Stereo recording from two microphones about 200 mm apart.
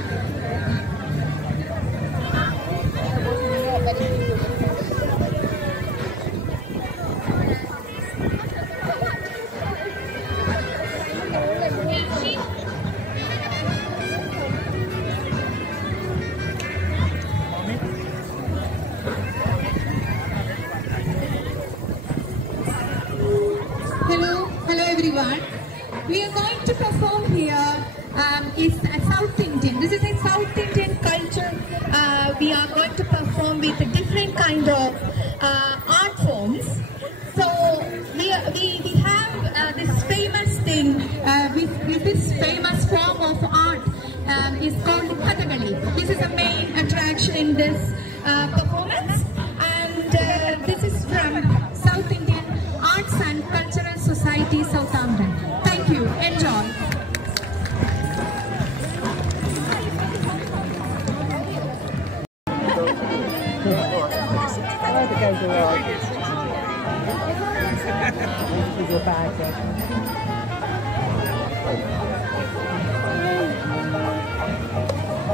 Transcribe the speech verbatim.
We are going to perform here um, is a South Indian. This is a South Indian culture. Uh, we are going to perform with different kind of uh, art forms. So we we, we have uh, this famous thing. Uh, with, with this famous form of art um, is called Kathakali. This is the main attraction in this uh, performance, and uh, this is from South Indian Arts and Cultural Society, Southampton. Thank you. Enjoy. I like to go to work. This is a bag.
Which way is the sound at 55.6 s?
55° right (ahead or behind).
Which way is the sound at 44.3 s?
60° right (ahead or behind).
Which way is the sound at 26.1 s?
50° right (ahead or behind).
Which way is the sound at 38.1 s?
40° right (ahead or behind).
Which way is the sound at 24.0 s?
55° right (ahead or behind).